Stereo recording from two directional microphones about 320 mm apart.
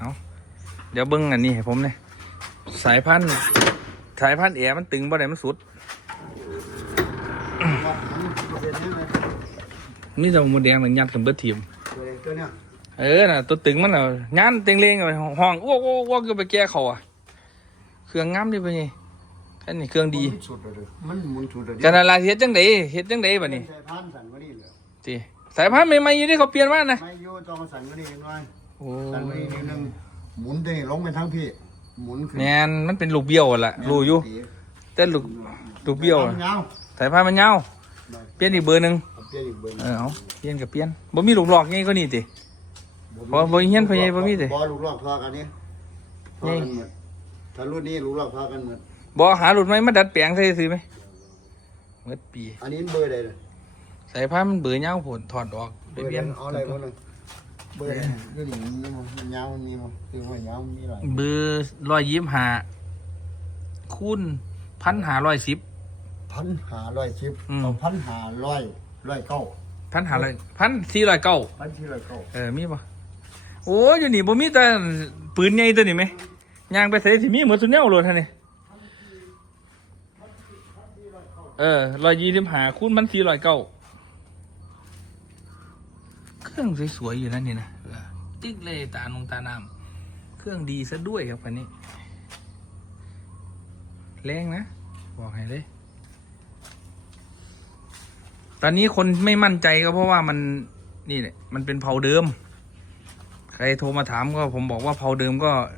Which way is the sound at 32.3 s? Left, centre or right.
Centre.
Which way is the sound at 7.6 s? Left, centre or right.
Centre.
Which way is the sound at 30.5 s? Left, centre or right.
Centre.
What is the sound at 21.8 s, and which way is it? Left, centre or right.
A man's voice, centre.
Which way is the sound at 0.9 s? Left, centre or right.
Centre.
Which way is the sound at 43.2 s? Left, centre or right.
Centre.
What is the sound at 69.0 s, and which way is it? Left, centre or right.
A man's voice, centre.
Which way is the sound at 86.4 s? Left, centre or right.
Centre.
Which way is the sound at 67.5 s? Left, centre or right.
Centre.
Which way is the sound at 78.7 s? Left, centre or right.
Centre.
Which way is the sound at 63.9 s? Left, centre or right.
Centre.